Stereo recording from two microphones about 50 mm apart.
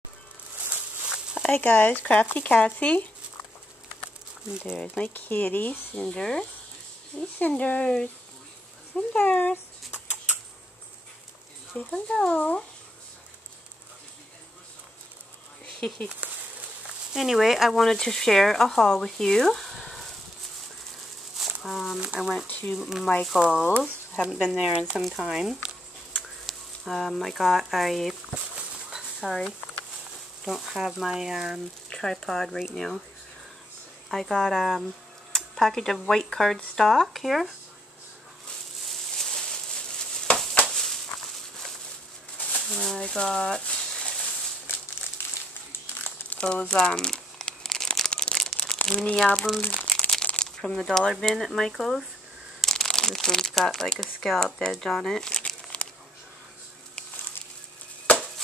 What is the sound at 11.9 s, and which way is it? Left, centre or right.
Speech, centre.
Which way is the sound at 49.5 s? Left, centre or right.
Centre.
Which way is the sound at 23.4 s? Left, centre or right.
Right.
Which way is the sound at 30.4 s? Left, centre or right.
Centre.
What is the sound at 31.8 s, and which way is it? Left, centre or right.
Speech, centre.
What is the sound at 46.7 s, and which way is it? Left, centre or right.
Crumpling, centre.